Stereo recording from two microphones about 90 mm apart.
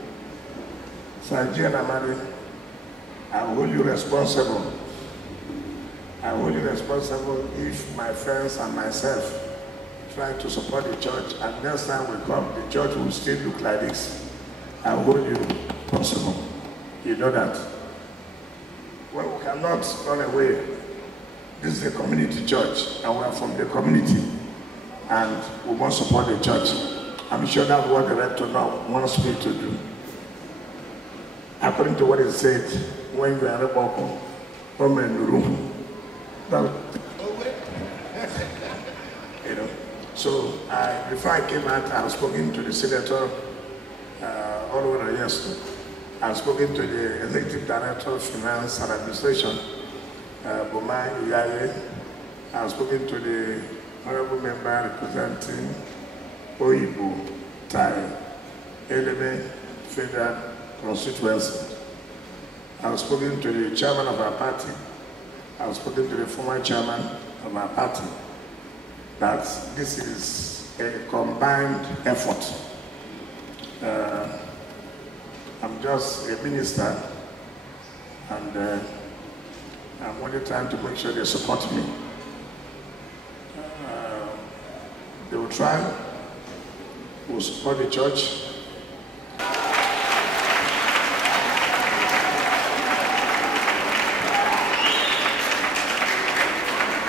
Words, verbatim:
Sir Jane Amadi, I hold you responsible. I hold you responsible if my friends and myself try to support the church, and next time we come, the church will still look like this. I hold you responsible. You know that. Well, we cannot run away. This is a community church, and we are from the community, and we must support the church. I'm sure that's what the rector now wants me to do. According to what he said, when you are welcome, come in the room. Now, you know, so I, before I came out, I was speaking to the senator, uh, all over yesterday. I was speaking to the executive director of finance and administration, uh, Bomai Iyaye. I was speaking to the honorable member representing Oyibo Tai, Eleme Federal Constituency. I was speaking to the chairman of our party. I was speaking to the former chairman of our party that this is a combined effort. Uh, I'm just a minister, and uh, I'm only trying to make sure they support me. Uh, they will try, will support the church.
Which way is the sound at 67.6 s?
25° left (ahead or behind).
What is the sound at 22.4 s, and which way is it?
A man's voice, 20° left (ahead or behind).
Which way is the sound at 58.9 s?
25° left (ahead or behind).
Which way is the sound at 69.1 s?
25° left (ahead or behind).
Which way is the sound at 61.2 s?
35° left (ahead or behind).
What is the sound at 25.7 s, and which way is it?
A man's voice, 15° left (ahead or behind).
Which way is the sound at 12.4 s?
20° left (ahead or behind).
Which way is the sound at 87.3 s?
15° left (ahead or behind).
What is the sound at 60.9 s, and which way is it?
A man's voice, 50° left (ahead or behind).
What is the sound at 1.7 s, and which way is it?
A man's voice, 20° left (ahead or behind).